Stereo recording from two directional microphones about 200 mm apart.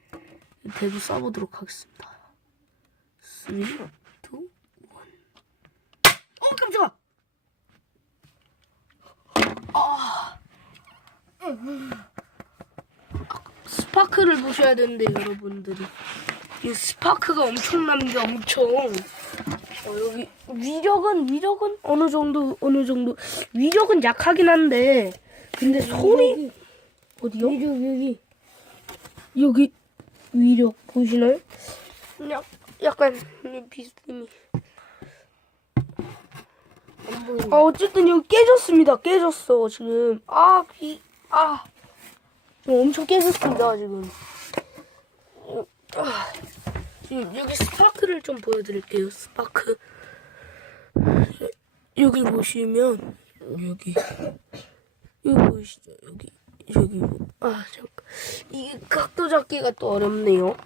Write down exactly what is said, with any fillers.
대두 쏴보도록 하겠습니다. 쓰리, 투, 원. 어, 깜짝아! 아, 스파크를 보셔야 되는데, 여러분들이. 이 스파크가 엄청납니다, 엄청. 어, 여기, 위력은, 위력은 어느 정도, 어느 정도. 위력은 약하긴 한데, 근데 소리, 여기. 어디요? 위력, 여기. 여기, 위력, 보시나요? 약, 약간, 비스듬히. 아, 어쨌든 여기 깨졌습니다. 깨졌어, 지금. 아, 비, 아. 지금 엄청 깨졌습니다, 지금. 아, 지금 여기 스파크를 좀 보여드릴게요, 스파크. 여기 보시면, 여기. 여기 보이시죠? 여기. 여기. 아, 잠깐. 이게 각도 잡기가 또 어렵네요.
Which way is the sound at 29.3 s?
20° left (ahead or behind).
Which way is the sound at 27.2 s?
20° right (ahead or behind).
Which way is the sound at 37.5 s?
5° right (ahead or behind).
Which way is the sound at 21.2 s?
10° left (ahead or behind).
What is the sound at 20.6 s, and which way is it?
Speech, centre (ahead or behind).